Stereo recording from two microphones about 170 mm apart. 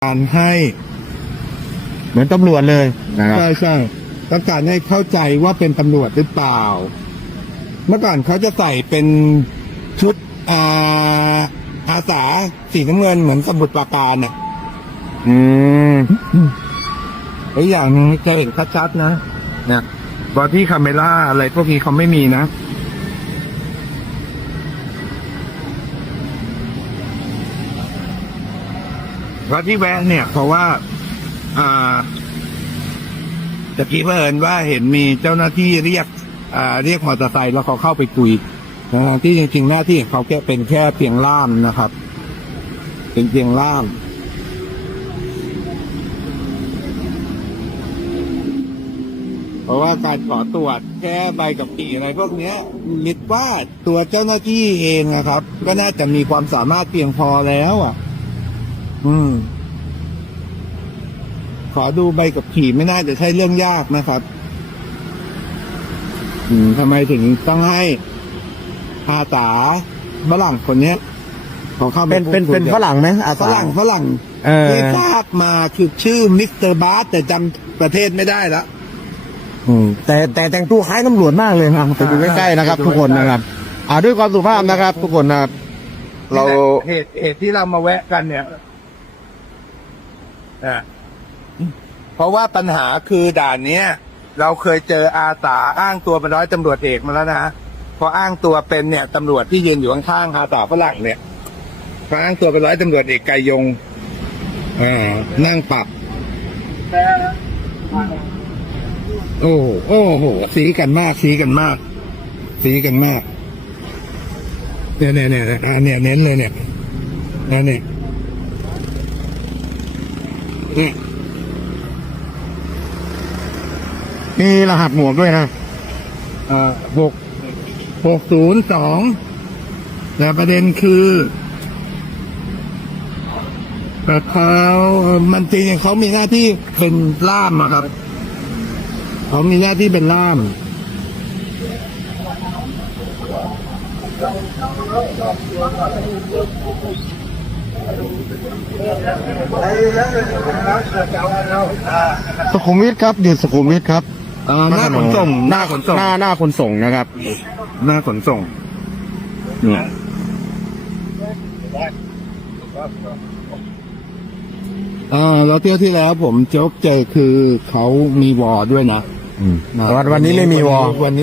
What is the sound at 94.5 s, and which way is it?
A man's voice, 20° left (ahead or behind).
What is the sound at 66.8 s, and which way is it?
A man's voice, 45° left (ahead or behind).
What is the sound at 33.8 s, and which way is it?
A man's voice, 45° left (ahead or behind).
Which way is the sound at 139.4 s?
40° left (ahead or behind).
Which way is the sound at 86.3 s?
Centre (ahead or behind).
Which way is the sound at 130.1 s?
45° left (ahead or behind).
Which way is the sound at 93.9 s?
20° left (ahead or behind).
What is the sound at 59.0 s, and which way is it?
A man's voice, 45° left (ahead or behind).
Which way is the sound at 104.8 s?
70° left (ahead or behind).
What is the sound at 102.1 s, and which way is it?
Speech, 70° left (ahead or behind).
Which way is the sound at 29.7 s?
45° left (ahead or behind).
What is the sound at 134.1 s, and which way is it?
Speech, 50° left (ahead or behind).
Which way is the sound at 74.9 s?
40° left (ahead or behind).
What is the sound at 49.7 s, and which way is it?
Speech, 40° left (ahead or behind).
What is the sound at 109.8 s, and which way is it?
Speech, 55° left (ahead or behind).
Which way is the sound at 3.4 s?
50° left (ahead or behind).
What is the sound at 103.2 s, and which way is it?
Speech, 75° left (ahead or behind).